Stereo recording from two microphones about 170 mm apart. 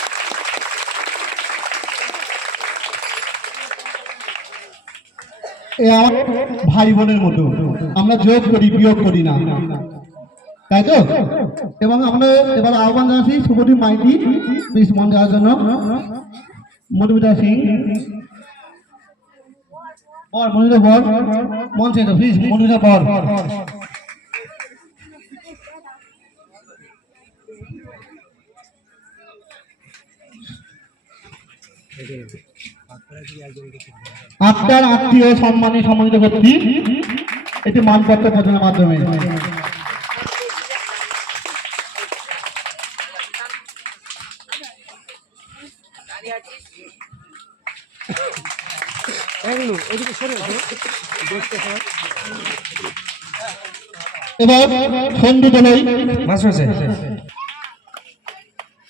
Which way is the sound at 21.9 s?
80° left.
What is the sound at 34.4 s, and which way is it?
A man's voice, 50° left (ahead or behind).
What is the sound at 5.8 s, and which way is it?
A man's voice, 55° left (ahead or behind).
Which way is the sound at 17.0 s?
60° left (ahead or behind).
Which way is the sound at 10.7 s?
55° left (ahead or behind).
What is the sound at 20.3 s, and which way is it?
A man's voice, 55° left (ahead or behind).